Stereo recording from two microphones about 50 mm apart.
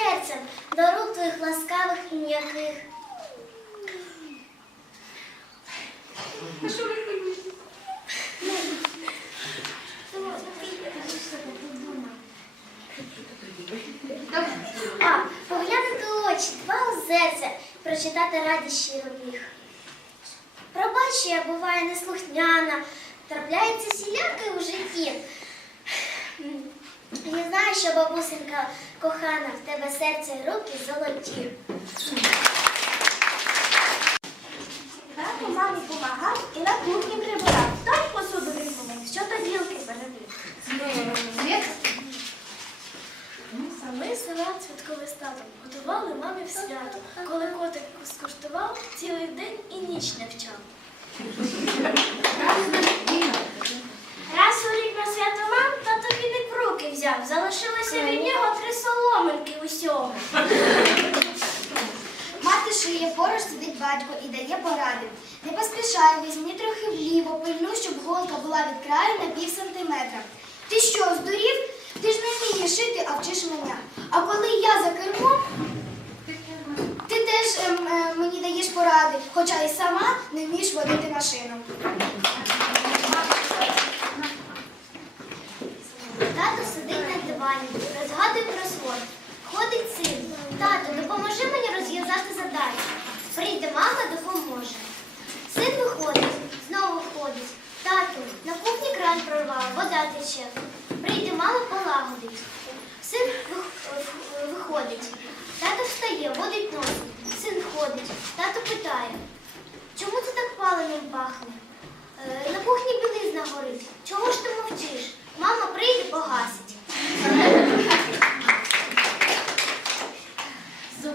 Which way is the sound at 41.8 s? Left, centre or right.
Left.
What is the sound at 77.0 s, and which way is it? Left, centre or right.
A woman's voice, centre.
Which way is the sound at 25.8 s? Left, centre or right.
Centre.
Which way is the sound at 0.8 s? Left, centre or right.
Centre.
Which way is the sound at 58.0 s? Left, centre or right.
Centre.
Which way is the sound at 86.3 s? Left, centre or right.
Centre.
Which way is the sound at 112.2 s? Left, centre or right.
Centre.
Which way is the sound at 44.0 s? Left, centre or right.
Centre.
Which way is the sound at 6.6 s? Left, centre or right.
Centre.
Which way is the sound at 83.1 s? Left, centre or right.
Right.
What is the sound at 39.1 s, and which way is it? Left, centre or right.
A woman's voice, centre.